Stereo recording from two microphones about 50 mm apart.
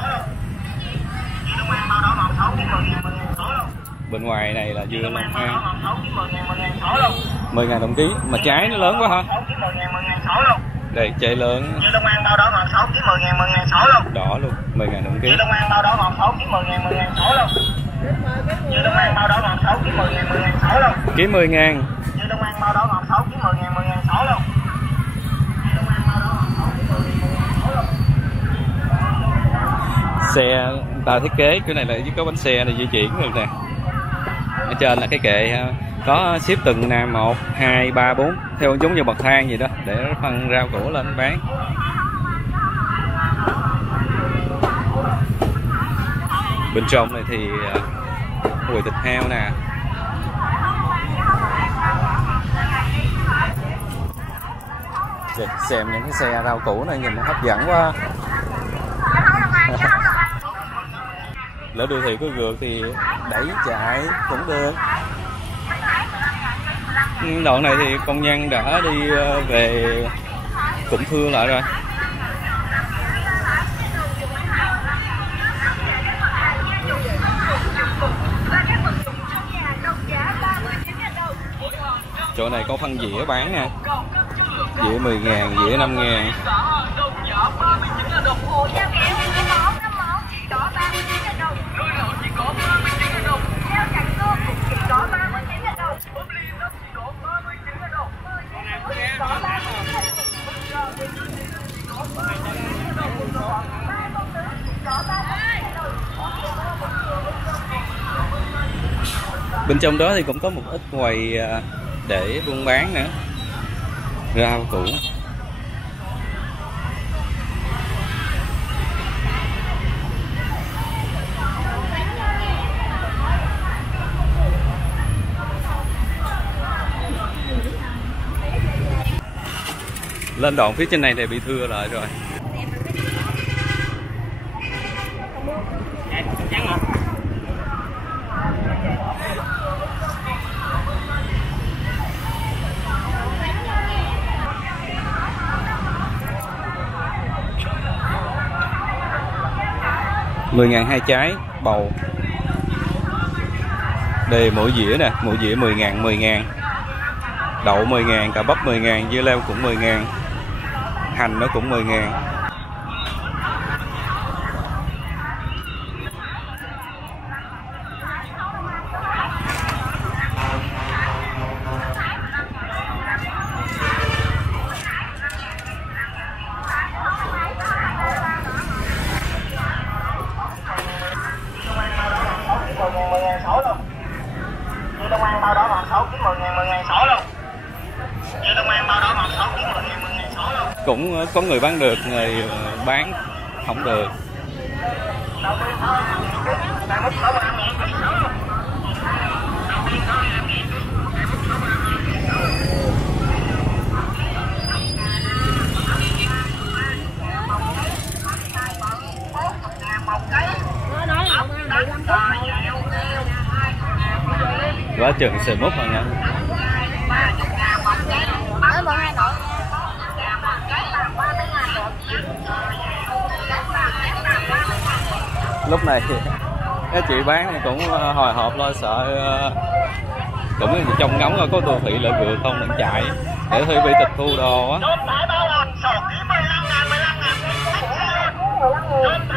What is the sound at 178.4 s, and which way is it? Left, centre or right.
Vehicle, right.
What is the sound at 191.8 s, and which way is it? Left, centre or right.
Speech, left.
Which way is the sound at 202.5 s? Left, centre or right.
Centre.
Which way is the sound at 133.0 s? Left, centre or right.
Centre.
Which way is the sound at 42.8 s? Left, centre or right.
Centre.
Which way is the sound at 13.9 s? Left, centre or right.
Left.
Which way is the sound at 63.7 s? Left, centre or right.
Left.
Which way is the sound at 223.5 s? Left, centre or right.
Centre.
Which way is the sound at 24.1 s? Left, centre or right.
Centre.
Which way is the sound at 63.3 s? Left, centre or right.
Left.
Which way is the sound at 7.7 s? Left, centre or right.
Left.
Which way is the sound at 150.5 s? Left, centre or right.
Left.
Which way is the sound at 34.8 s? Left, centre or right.
Left.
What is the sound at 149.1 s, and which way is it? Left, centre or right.
Vehicle, centre.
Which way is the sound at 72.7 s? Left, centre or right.
Centre.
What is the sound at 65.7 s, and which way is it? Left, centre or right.
Vehicle, centre.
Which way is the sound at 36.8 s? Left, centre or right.
Centre.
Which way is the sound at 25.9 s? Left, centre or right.
Centre.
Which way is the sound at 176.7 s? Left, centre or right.
Centre.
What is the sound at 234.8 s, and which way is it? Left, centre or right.
A man's voice, centre.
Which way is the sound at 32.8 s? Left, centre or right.
Left.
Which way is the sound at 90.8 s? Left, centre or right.
Centre.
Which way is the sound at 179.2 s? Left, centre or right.
Centre.